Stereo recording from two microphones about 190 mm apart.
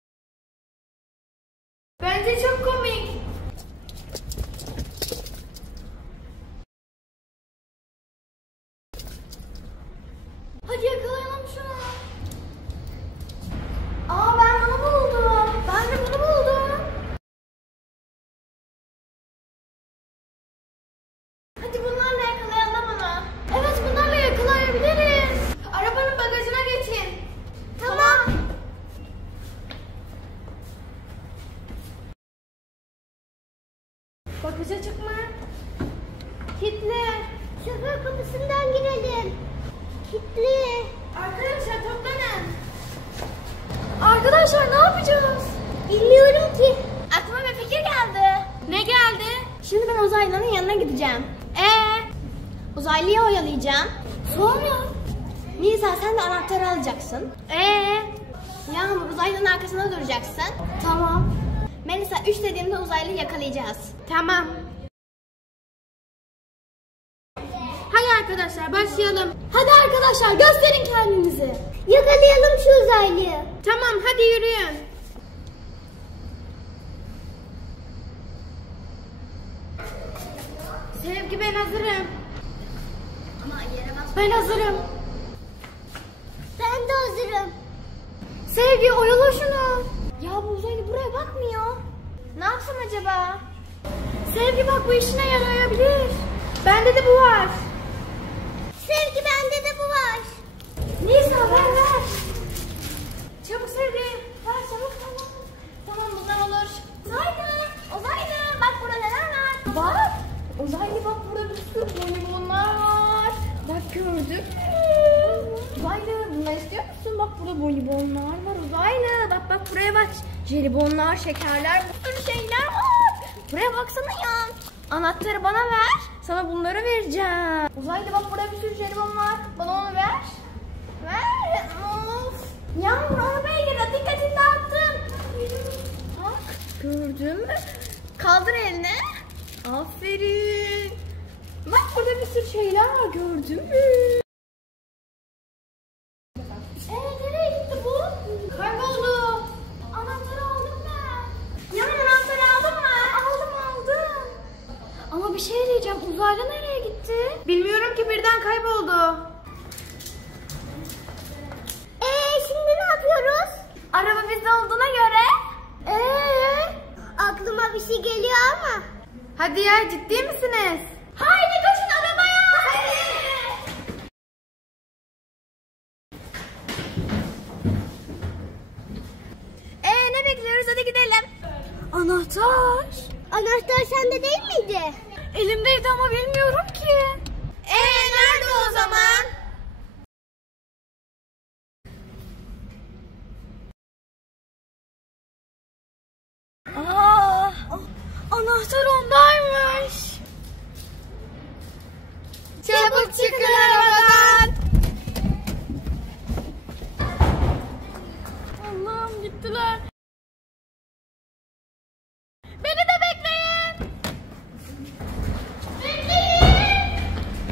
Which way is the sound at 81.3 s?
Centre (ahead or behind).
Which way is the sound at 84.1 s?
Centre (ahead or behind).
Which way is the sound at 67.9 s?
5° right (ahead or behind).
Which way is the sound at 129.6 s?
10° right (ahead or behind).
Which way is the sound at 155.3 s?
Centre (ahead or behind).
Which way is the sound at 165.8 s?
15° left (ahead or behind).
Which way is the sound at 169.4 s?
5° left (ahead or behind).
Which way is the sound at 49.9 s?
5° left (ahead or behind).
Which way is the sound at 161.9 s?
5° left (ahead or behind).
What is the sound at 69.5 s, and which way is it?
A woman's voice, 20° left (ahead or behind).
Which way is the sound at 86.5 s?
Centre (ahead or behind).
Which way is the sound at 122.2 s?
Centre (ahead or behind).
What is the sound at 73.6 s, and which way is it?
Speech, centre (ahead or behind).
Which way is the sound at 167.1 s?
5° left (ahead or behind).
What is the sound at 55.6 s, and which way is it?
A woman's voice, centre (ahead or behind).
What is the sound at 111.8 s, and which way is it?
Speech, 20° right (ahead or behind).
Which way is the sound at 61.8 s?
Centre (ahead or behind).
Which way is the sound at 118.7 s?
40° right (ahead or behind).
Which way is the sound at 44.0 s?
15° left (ahead or behind).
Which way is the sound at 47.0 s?
Centre (ahead or behind).